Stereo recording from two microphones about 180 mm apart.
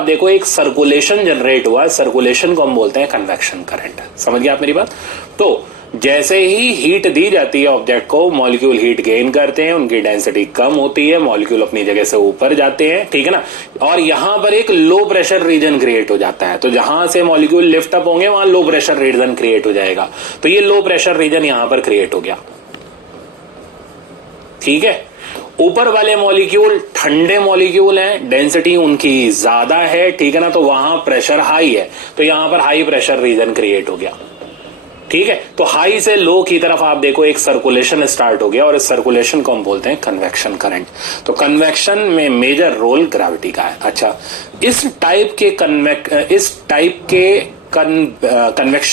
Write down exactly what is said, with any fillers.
देखो एक circulation generate हुआ है, सर्कुलेशन को हम बोलते हैं कन्वेक्शन करंट। समझ गए आप मेरी बात? तो जैसे ही हीट दी जाती है ऑब्जेक्ट को, मॉलिक्यूल हीट गेन करते हैं, उनकी डेंसिटी कम होती है, मॉलिक्यूल अपनी जगह से ऊपर जाते हैं, ठीक है ना, और यहां पर एक लो प्रेशर रीजन क्रिएट हो जाता है। तो जहां से मॉलिक्यूल लिफ्ट अप होंगे वहां लो प्रेशर रीजन क्रिएट हो जाएगा। तो ये लो प्रेशर रीजन यहां पर क्रिएट हो गया, ठीक है। ऊपर वाले मॉलिक्यूल ठंडे मॉलिक्यूल हैं, डेंसिटी उनकी ज्यादा है, ठीक है ना, तो वहां प्रेशर हाई है, तो यहां पर हाई प्रेशर रीजन क्रिएट हो गया, ठीक है। तो हाई से लो की तरफ आप देखो एक सर्कुलेशन स्टार्ट हो गया, और इस सर्कुलेशन को हम बोलते हैं कन्वेक्शन करंट। तो कन्वेक्शन में मेजर रोल ग्रेविटी का है। अच्छा, इस टाइप के कन्वेक इस टाइप के कन्वेक्शन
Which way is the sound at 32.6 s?
50° right (ahead or behind).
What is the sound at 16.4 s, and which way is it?
Speech, 50° right (ahead or behind).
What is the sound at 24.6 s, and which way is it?
Speech, 50° right (ahead or behind).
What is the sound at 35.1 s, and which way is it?
A man's voice, 50° right (ahead or behind).